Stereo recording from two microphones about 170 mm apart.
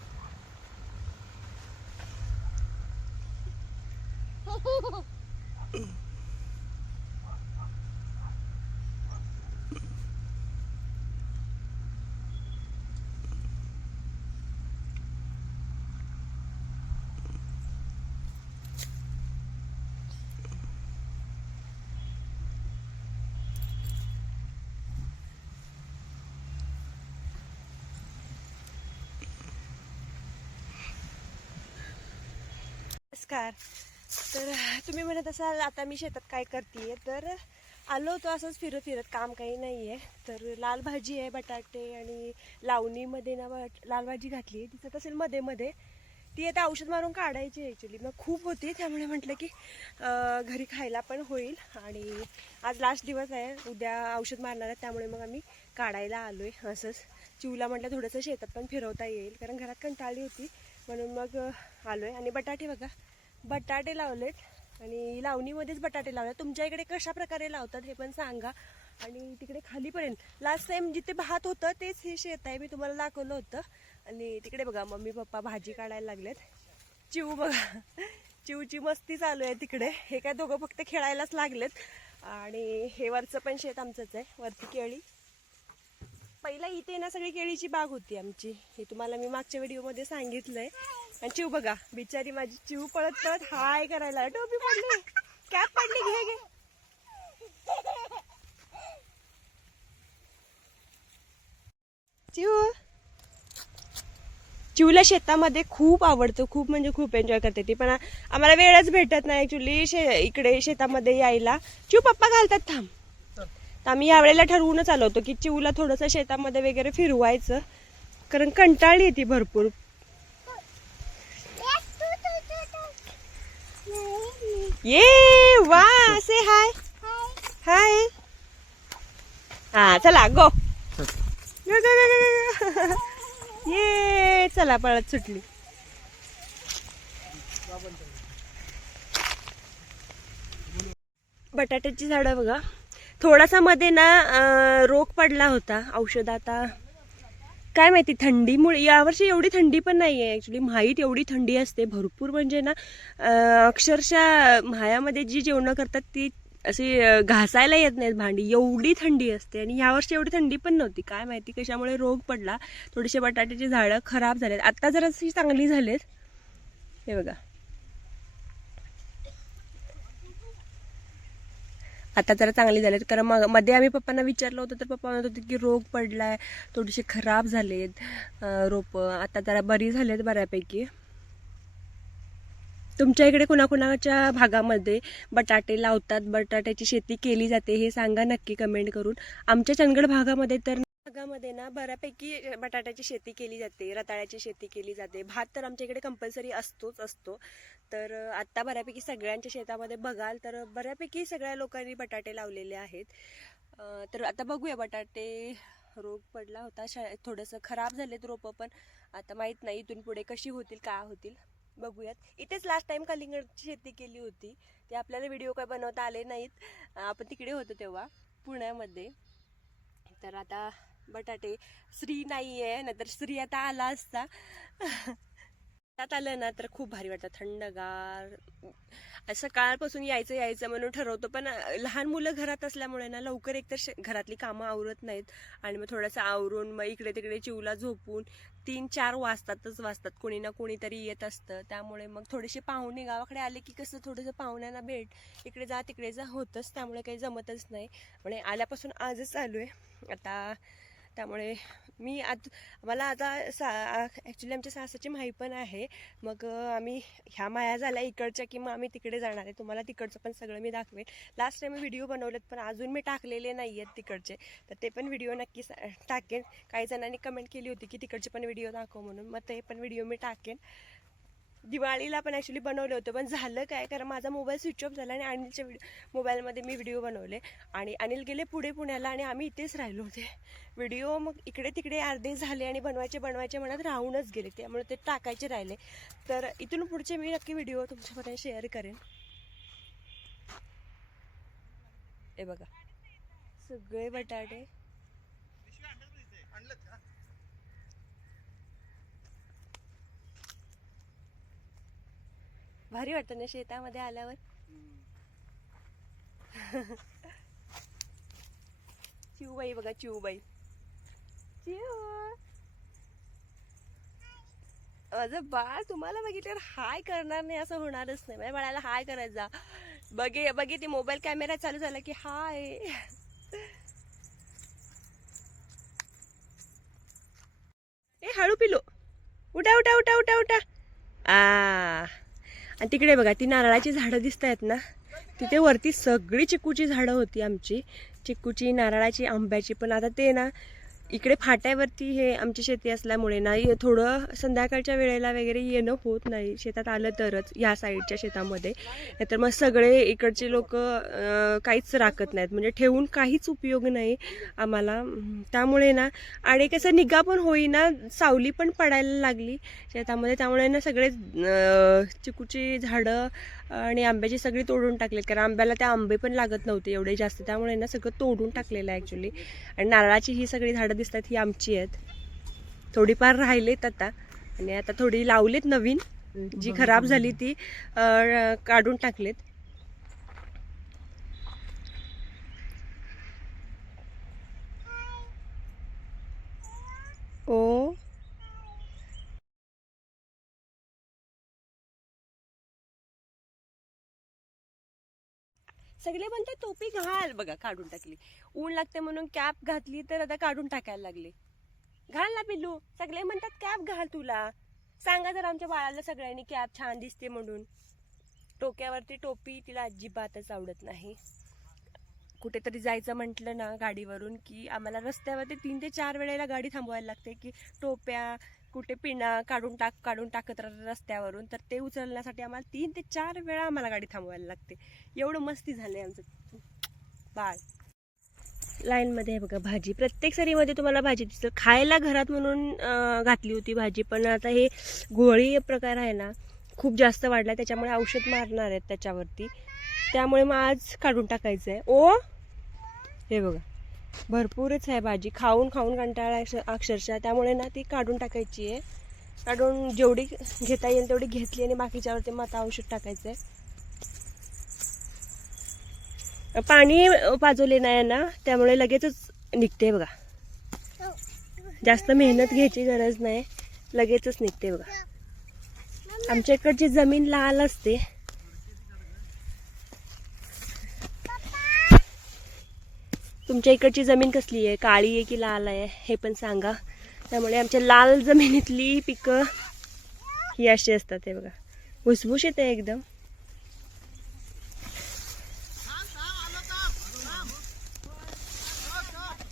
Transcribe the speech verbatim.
नमस्कार. तर तुम्ही म्हणत असाल आता मी शेतात काय करते, तर आलो होतो असंच फिरत फिरत, काम काही नाही आहे. तर लाल भाजी आहे, बटाटे आणि लावणीमध्ये ना लाल भाजी घातली, दिसत असेल मध्ये मध्ये. ती आता औषध मारून काढायची ॲक्च्युली, मग खूप होती त्यामुळे म्हटलं की घरी खायला पण होईल. आणि आज लास्ट दिवस आहे, उद्या औषध मारणार आहे, त्यामुळे मग आम्ही काढायला आलो आहे. असंच चिवला म्हटलं थोडंसं शेतात पण फिरवता येईल, कारण घरात कंटाळली होती म्हणून मग आलो आहे. आणि बटाटे बघा, बटाटे लावलेत आणि लावणीमध्येच बटाटे लावले. तुमच्या इकडे कशा प्रकारे लावतात हे पण सांगा. आणि तिकडे खालीपर्यंत लास्ट टाइम जिथे भात होतं तेच हे शेत आहे, मी तुम्हाला दाखवलं होतं. आणि तिकडे बघा मम्मी पप्पा भाजी काढायला लागलेत. चिव बघा, चिवची मस्ती चालू आहे तिकडे. हे काय दोघं फक्त खेळायलाच लागलेत. आणि हे वरचं पण शेत आमचंच आहे, वरती केळी. पहिला इथे ना सगळी केळीची बाग होती आमची, हे तुम्हाला मी मागच्या व्हिडिओमध्ये सांगितलंय. आणि चिव बघा, बिचारी माझी चिव पळत पळत हाय करायला. टोपी पडली, कॅप पडली, घे घे. चिव चिवला शेतामध्ये खूप आवडतं, खूप म्हणजे खूप एन्जॉय करते ती. पण आम्हाला वेळच भेटत नाही ऍक्च्युली शे इकडे शेतामध्ये यायला. चिव पप्पा घालतात, थांब. तर आम्ही यावेळेला ठरवूनच आलो होतो की चिवला थोडंसं शेतामध्ये वगैरे फिरवायचं, कारण कंटाळली येते भरपूर. ये वा, से हाय हाय. हा चला गो ये, चला पळत सुटली. बटाट्याची झाडं बघा, थोडासा मध्ये ना रोग पडला होता औषध. आता काय माहिती थंडीमुळे, यावर्षी एवढी थंडी पण नाही आहे ॲक्च्युली. माहीत एवढी थंडी असते भरपूर, म्हणजे ना अक्षरशः मायामध्ये जी जेवणं करतात ती अशी घासायला येत नाहीत भांडी, एवढी थंडी असते. आणि यावर्षी एवढी थंडी पण नव्हती, काय माहिती कशामुळे रोग पडला. थोडेसे बटाट्याची झाडं खराब झालेत, आता जरा चांगली झालेत. हे बघा, आता जरा चांगली झालेत. कारण मग मध्ये आम्ही पप्पांना विचारलं होतं तर पप्पा म्हणत होते की रोग पडलाय, थोडीशी खराब झालेत रोपं. आता जरा बरी झालेत बऱ्यापैकी. तुमच्या इकडे कुणाकुणाच्या भागामध्ये बटाटे लावतात, बटाट्याची शेती केली जाते हे सांगा नक्की कमेंट करून. आमच्या चंदगड भागामध्ये तर भागामध्ये ना बऱ्यापैकी बटाट्याची शेती केली जाते, रताळ्याची शेती केली जाते. भात तर आमच्या इकडे कंपल्सरी असतोच असतो. तर आत्ता बऱ्यापैकी सगळ्यांच्या शेतामध्ये बघाल तर बऱ्यापैकी सगळ्या लोकांनी बटाटे लावलेले आहेत. तर आता बघूया, बटाटे रोग पडला होता, थोडंसं खराब झालेत रोपं, पण आता माहीत नाही इथून पुढे कशी होतील काय होतील बघूयात. इथेच लास्ट टाइम कलिंगडची शेती केली होती, ते आपल्याला व्हिडिओ काय बनवता आले नाहीत, आपण तिकडे होतो तेव्हा पुण्यामध्ये. तर आता बटाटे, श्री नाही आहे, नाहीतर श्री आता आला असता. त्यात आलं ना तर खूप भारी वाटतं, थंडगार. सकाळपासून यायचं यायचं म्हणून ठरवतो, पण लहान मुलं घरात असल्यामुळे ना लवकर एकतर घरातली कामं आवरत नाहीत. आणि मग थोडंसं आवरून मग इकडे तिकडे चिवला झोपून तीन चार वाजतातच वाजतात, कोणी ना कोणीतरी येत असतं. त्यामुळे मग थोडेसे पाहुणे गावाकडे आले की कसं थोडंसं पाहुण्यांना भेट, इकडे जा तिकडे जा होतच, त्यामुळे काही जमतच नाही. म्हणजे आल्यापासून आजच आलो आहे आता, त्यामुळे मी आता मला आता सा ॲक्च्युली आमच्या सासाची माही पण आहे. मग आम्ही ह्या माया झाल्या इकडच्या की मग आम्ही तिकडे जाणार आहे. तुम्हाला तिकडचं पण सगळं मी दाखवेन. लास्ट टाइम मी व्हिडिओ बनवलेत पण अजून मी टाकलेले नाही आहेत तिकडचे, तर ते पण व्हिडिओ नक्की टाकेन. काही जणांनी कमेंट केली होती की तिकडचे पण व्हिडिओ दाखव म्हणून, मग ते पण व्हिडिओ मी टाकेन. दिवाळीला पण ॲक्च्युली बनवलं होतं, पण झालं काय, कारण माझा मोबाईल स्विच ऑफ झाला आणि अनिलच्या व्हिडिओ मोबाईलमध्ये मी व्हिडिओ बनवले आणि अनिल गेले पुढे पुण्याला आणि आम्ही इथेच राहिलो होते. व्हिडिओ मग इकडे तिकडे अर्धे झाले आणि बनवायचे बनवायचे म्हणत राहूनच गेले, त्यामुळे ते टाकायचे राहिले. तर इथून पुढचे मी नक्की व्हिडिओ तुमच्यापर्यंत शेअर करेन. हे बघा सगळे बटाटे भारी वाटतं ना शेतामध्ये आल्यावर. चिवबाई बघा, चिवबाई चिव माझं बाळ तुम्हाला बघितल्यावर हाय करणार नाही असं होणारच नाही. माझ्या बाळाला हाय करायचा, बघे बघे ते मोबाईल कॅमेरा चालू झाला की हाय. ए हळू पिलो, उठा उठा उठा उठा उठा. आ आणि तिकडे बघा ती नारळाची झाडं दिसत आहेत ना, तिथे वरती सगळी चिक्कूची झाडं होती आमची, चिक्कूची, नारळाची, आंब्याची. पण आता ते ना इकडे फाट्यावरती हे आमची शेती असल्यामुळे ना थोडं संध्याकाळच्या वेळेला वगैरे येणं होत नाही, शेतात आलं तरच या साईडच्या शेतामध्ये. नाहीतर मग सगळे इकडचे लोक काहीच राखत नाहीत, म्हणजे ठेवून काहीच उपयोग नाही आम्हाला. त्यामुळे ना आणि कसं निगा पण होईना, सावली पण पडायला लागली शेतामध्ये, त्यामुळे ना सगळे चिकूची झाडं आणि आंब्याची सगळी तोडून टाकलेत. कारण आंब्याला त्या आंबे पण लागत नव्हते एवढे जास्त, त्यामुळे ना सगळं तोडून टाकलेलं आहे ॲक्च्युली. आणि नारळाची ही सगळी झाडं दिसतात ही आमची आहेत, थोडीफार राहिलेत आता आणि आता थोडी लावलेत नवीन, जी खराब झाली ती काढून टाकलेत. ओ सगळे म्हणते टोपी घाल, बघा काढून टाकली. ऊन लागते म्हणून कॅप घातली तर आता काढून टाकायला लागली. घाल ना पिल्लू, सगळे म्हणतात कॅप घाल. तुला सांगा जर आमच्या बाळाला सगळ्यांनी कॅप छान दिसते म्हणून. डोक्यावरती टोपी तिला अजिबातच आवडत नाही. कुठेतरी जायचं म्हटलं ना गाडीवरून की आम्हाला रस्त्यावरती तीन ते चार वेळेला गाडी थांबवायला लागते की टोप्या कुठे पिना काढून टाक काढून टाकत रस्त्यावरून, तर ते उचलण्यासाठी आम्हाला तीन ते चार वेळा आम्हाला गाडी थांबवायला लागते. एवढं मस्ती झालंय आमचं बाळ. लाईनमध्ये बघा भाजी, प्रत्येक सरीमध्ये तुम्हाला भाजी दिसतं. खायला घरात म्हणून घातली होती भाजी, पण आता हे गोळी प्रकार आहे ना खूप जास्त वाढला, त्याच्यामुळे औषध मारणार आहेत त्याच्यावरती, त्यामुळे मग आज काढून टाकायचं आहे. ओ हे बघा भरपूरच आहे भाजी, खाऊन खाऊन कंटाळा अक्षरशः, त्यामुळे ना ती काढून टाकायची आहे. काढून जेवढी घेता येईल तेवढी घेतली आणि बाकीच्यावरती मग आता औषध टाकायचं आहे. पाणी पाजवले नाही ना त्यामुळे लगेचच निघते बघा, जास्त मेहनत घ्यायची गरज नाही, लगेचच निघते बघा. आमच्या इकडची जमीन लाल असते. तुमच्या इकडची जमीन कसली आहे, काळी आहे की लाल आहे हे पण सांगा. त्यामुळे आमच्या लाल जमिनीतली पिकं ही अशी असतात. हे बघा भुसभुशीत आहे एकदम.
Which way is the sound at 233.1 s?
5° left (ahead or behind).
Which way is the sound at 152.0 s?
15° right (ahead or behind).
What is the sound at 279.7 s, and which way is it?
Speech, centre (ahead or behind).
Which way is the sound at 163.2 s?
Centre (ahead or behind).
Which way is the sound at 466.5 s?
10° left (ahead or behind).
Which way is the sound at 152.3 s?
5° right (ahead or behind).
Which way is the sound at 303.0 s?
10° right (ahead or behind).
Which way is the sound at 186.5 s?
Centre (ahead or behind).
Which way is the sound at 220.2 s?
10° right (ahead or behind).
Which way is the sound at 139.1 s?
Centre (ahead or behind).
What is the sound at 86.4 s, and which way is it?
Speech, centre (ahead or behind).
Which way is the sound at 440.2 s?
Centre (ahead or behind).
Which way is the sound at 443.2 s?
Centre (ahead or behind).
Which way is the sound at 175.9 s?
10° left (ahead or behind).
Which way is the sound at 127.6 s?
Centre (ahead or behind).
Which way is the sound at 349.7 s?
Centre (ahead or behind).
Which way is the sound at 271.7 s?
5° left (ahead or behind).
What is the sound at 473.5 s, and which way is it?
Speech, centre (ahead or behind).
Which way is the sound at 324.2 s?
15° left (ahead or behind).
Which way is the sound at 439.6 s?
90° left.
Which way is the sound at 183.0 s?
5° left (ahead or behind).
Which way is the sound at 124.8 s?
5° left (ahead or behind).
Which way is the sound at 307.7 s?
25° left (ahead or behind).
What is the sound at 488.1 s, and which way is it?
Boat, centre (ahead or behind).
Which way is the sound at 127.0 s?
25° left (ahead or behind).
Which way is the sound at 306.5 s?
10° right (ahead or behind).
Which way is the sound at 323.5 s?
5° right (ahead or behind).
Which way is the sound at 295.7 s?
35° left (ahead or behind).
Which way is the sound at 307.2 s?
10° right (ahead or behind).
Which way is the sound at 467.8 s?
5° left (ahead or behind).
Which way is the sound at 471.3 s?
5° left (ahead or behind).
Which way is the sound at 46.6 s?
Centre (ahead or behind).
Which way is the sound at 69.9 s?
10° right (ahead or behind).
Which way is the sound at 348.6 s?
Centre (ahead or behind).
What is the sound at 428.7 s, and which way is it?
Speech, centre (ahead or behind).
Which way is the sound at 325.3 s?
15° left (ahead or behind).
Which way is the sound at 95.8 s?
15° right (ahead or behind).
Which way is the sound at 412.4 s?
5° right (ahead or behind).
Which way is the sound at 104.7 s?
5° left (ahead or behind).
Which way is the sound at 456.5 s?
5° left (ahead or behind).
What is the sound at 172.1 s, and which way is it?
Speech, 15° left (ahead or behind).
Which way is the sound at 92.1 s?
15° right (ahead or behind).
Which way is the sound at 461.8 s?
Centre (ahead or behind).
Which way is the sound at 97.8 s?
15° left (ahead or behind).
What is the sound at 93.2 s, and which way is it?
A woman's voice, 15° right (ahead or behind).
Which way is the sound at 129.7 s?
Centre (ahead or behind).